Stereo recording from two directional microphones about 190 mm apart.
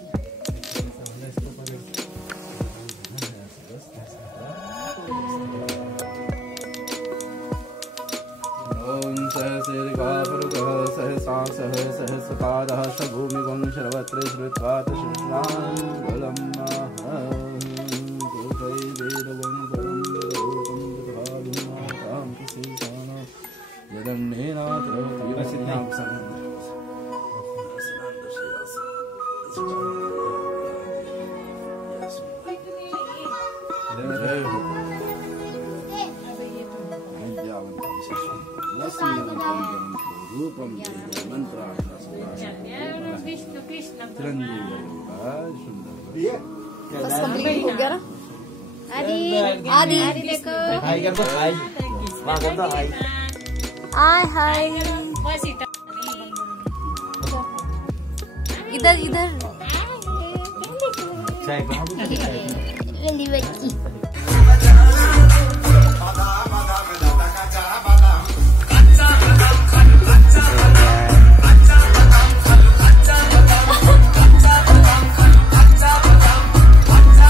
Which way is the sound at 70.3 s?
10° left (ahead or behind).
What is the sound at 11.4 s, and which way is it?
Speech, centre (ahead or behind).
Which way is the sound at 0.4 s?
Centre (ahead or behind).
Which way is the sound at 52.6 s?
20° left (ahead or behind).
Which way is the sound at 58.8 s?
20° left (ahead or behind).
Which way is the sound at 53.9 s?
15° left (ahead or behind).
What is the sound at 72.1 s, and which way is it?
Music, 25° right (ahead or behind).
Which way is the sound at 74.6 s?
25° right (ahead or behind).